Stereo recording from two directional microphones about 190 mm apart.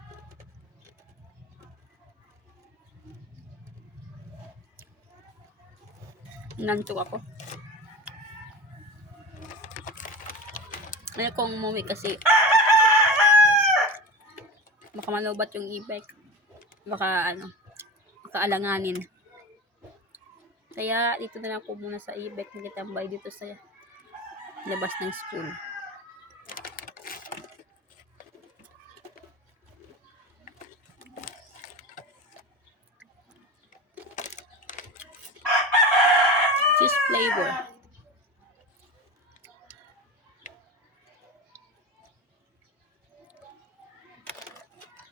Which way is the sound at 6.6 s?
10° right (ahead or behind).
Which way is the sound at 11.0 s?
15° right (ahead or behind).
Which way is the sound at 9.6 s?
45° left (ahead or behind).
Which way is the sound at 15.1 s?
10° right (ahead or behind).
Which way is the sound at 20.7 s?
10° right (ahead or behind).